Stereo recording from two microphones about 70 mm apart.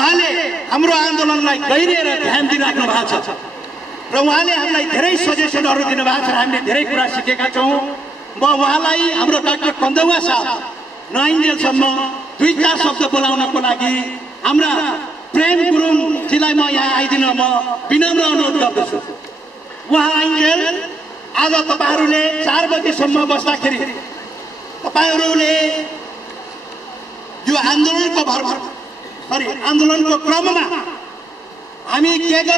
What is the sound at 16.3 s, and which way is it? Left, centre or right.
A man's voice, centre.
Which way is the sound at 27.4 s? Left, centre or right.
Centre.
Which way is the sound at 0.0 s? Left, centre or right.
Centre.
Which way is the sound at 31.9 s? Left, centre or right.
Centre.